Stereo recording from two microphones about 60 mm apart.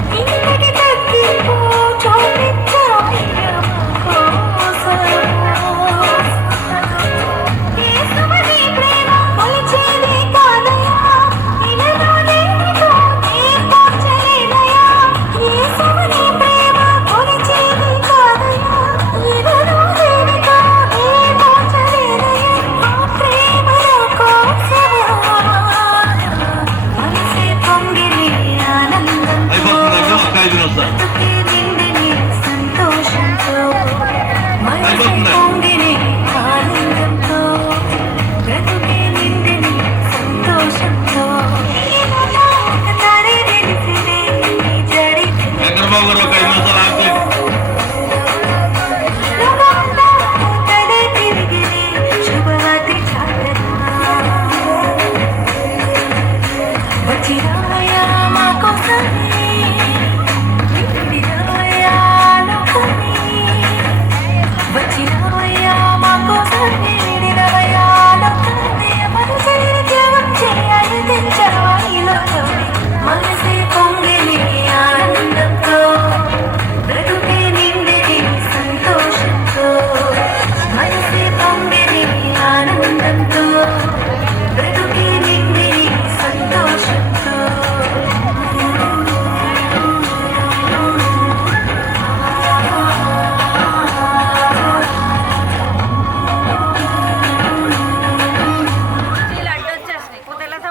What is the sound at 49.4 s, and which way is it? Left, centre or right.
Music, left.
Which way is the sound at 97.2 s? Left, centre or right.
Left.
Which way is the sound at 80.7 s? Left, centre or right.
Left.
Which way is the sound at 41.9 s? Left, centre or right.
Left.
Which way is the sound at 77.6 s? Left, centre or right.
Left.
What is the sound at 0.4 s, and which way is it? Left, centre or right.
Music, left.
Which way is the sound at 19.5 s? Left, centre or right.
Left.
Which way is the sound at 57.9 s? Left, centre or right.
Left.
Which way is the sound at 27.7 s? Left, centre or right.
Left.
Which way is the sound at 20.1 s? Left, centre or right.
Left.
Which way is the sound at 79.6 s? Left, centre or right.
Left.